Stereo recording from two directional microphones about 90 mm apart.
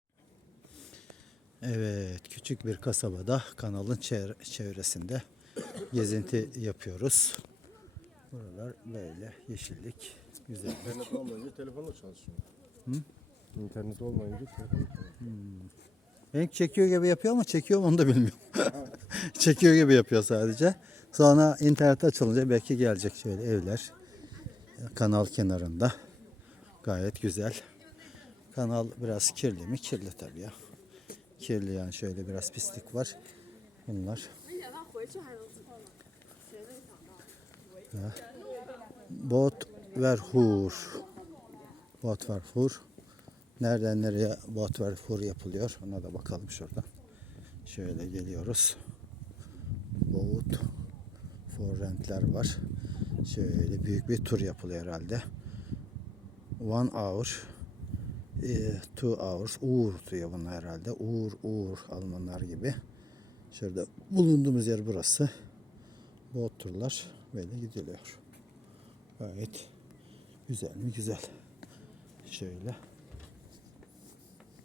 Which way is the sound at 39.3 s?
45° right (ahead or behind).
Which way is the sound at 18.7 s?
20° right (ahead or behind).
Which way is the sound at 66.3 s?
70° right (ahead or behind).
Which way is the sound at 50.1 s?
45° right (ahead or behind).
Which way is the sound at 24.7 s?
45° right (ahead or behind).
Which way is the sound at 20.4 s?
20° right (ahead or behind).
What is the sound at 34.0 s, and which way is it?
Snake, 55° right (ahead or behind).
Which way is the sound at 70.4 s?
55° right (ahead or behind).